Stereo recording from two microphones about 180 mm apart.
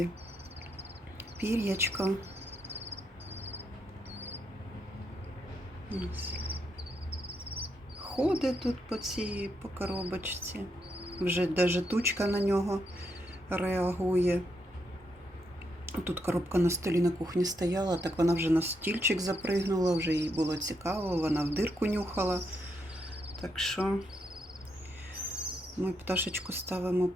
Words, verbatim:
пір'ячка. Ходить тут по цій по коробочці. Вже навіть тучка на нього реагує. Тут коробка на столі на кухні стояла, так вона вже на стільчик запригнула, вже їй було цікаво, вона в дирку нюхала. Так що ми пташечку ставимо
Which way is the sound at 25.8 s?
10° right (ahead or behind).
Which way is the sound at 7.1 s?
30° right (ahead or behind).